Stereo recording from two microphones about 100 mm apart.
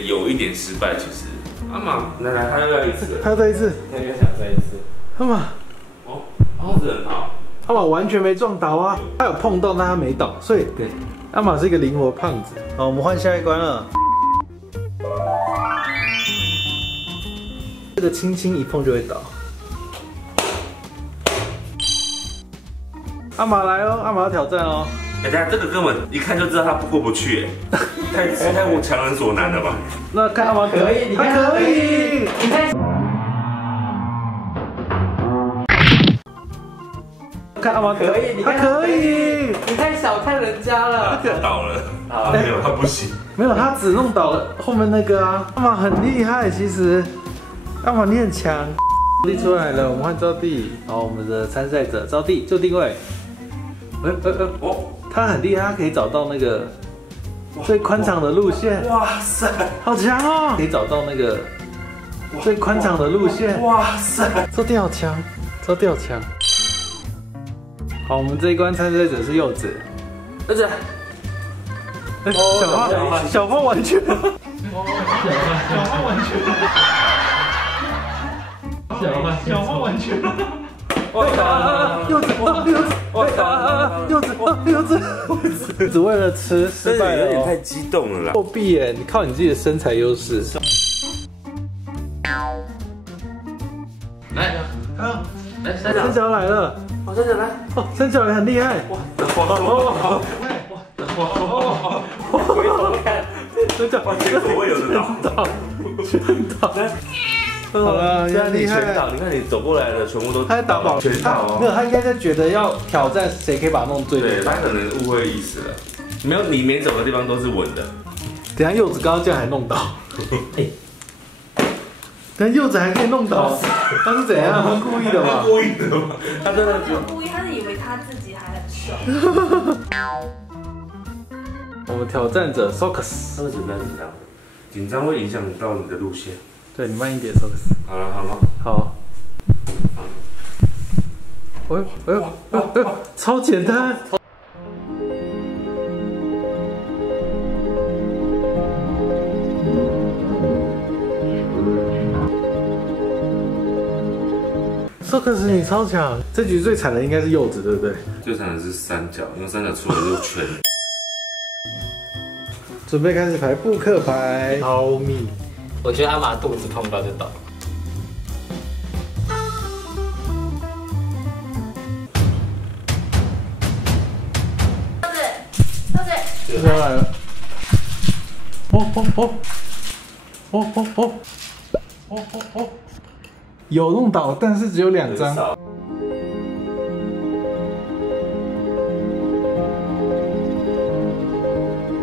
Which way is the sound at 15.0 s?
Centre (ahead or behind).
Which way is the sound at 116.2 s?
45° left (ahead or behind).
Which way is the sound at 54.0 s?
5° right (ahead or behind).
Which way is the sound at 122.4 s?
5° right (ahead or behind).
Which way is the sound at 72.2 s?
Centre (ahead or behind).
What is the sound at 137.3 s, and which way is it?
Speech, centre (ahead or behind).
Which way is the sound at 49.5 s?
35° right (ahead or behind).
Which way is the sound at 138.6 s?
15° right (ahead or behind).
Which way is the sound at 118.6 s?
Centre (ahead or behind).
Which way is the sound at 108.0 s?
5° right (ahead or behind).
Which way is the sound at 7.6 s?
5° right (ahead or behind).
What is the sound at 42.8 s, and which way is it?
Speech, 5° right (ahead or behind).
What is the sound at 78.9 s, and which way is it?
Speech, 15° left (ahead or behind).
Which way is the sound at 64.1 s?
5° left (ahead or behind).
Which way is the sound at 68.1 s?
5° right (ahead or behind).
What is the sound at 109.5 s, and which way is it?
Speech, 40° left (ahead or behind).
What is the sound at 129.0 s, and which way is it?
Music, 5° right (ahead or behind).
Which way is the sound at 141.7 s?
10° right (ahead or behind).